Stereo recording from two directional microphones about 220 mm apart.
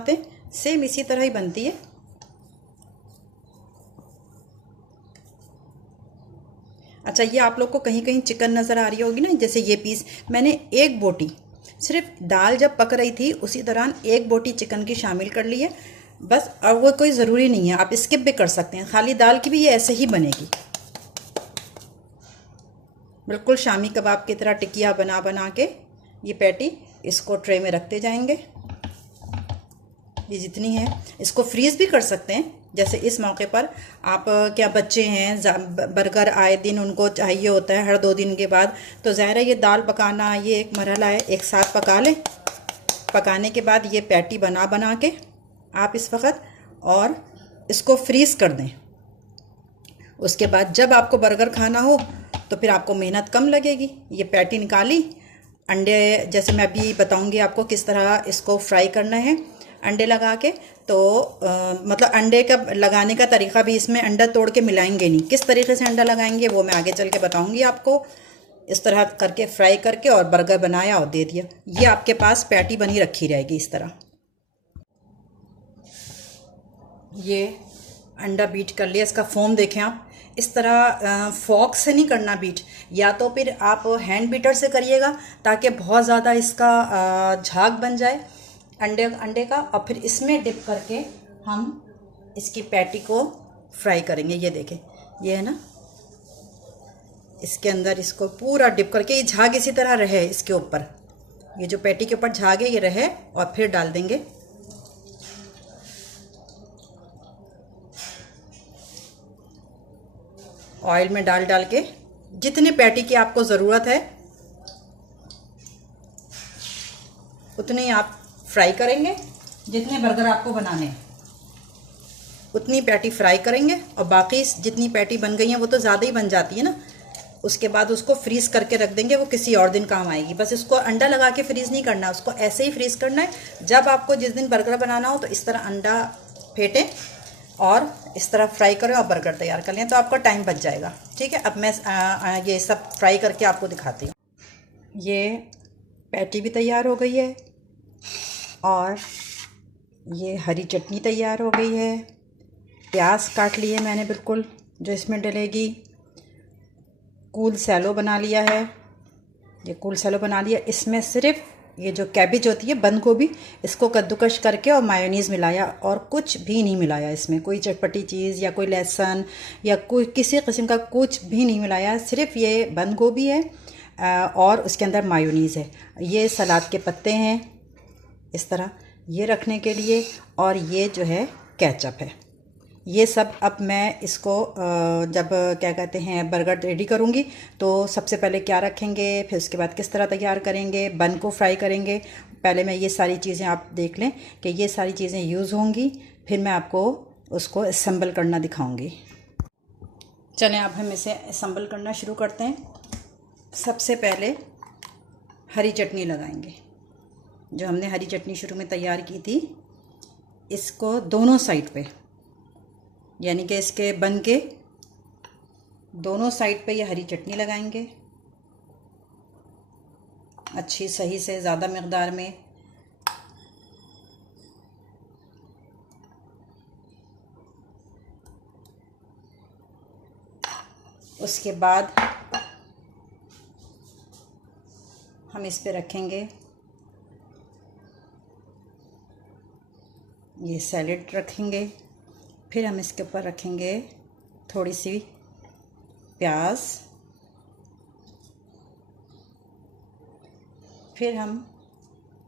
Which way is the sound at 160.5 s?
10° right (ahead or behind).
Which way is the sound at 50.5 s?
50° right (ahead or behind).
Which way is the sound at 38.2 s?
50° right (ahead or behind).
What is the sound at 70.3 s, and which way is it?
Speech, 35° right (ahead or behind).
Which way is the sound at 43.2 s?
45° right (ahead or behind).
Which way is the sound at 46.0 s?
55° right (ahead or behind).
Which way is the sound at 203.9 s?
40° right (ahead or behind).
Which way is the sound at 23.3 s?
50° right (ahead or behind).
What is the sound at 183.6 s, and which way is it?
Speech, 10° right (ahead or behind).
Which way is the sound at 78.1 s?
50° right (ahead or behind).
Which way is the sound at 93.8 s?
50° right (ahead or behind).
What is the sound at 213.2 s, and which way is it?
A woman's voice, 30° right (ahead or behind).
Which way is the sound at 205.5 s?
30° right (ahead or behind).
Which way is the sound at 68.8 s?
50° right (ahead or behind).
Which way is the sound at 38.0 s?
35° right (ahead or behind).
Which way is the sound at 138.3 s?
50° right (ahead or behind).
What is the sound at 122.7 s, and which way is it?
A woman's voice, 50° right (ahead or behind).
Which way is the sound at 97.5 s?
50° right (ahead or behind).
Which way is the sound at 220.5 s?
25° right (ahead or behind).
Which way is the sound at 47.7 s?
40° right (ahead or behind).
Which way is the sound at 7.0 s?
45° right (ahead or behind).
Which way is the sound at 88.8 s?
45° right (ahead or behind).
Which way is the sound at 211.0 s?
25° right (ahead or behind).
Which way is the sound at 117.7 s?
40° right (ahead or behind).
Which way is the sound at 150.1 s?
10° right (ahead or behind).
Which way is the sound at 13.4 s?
50° right (ahead or behind).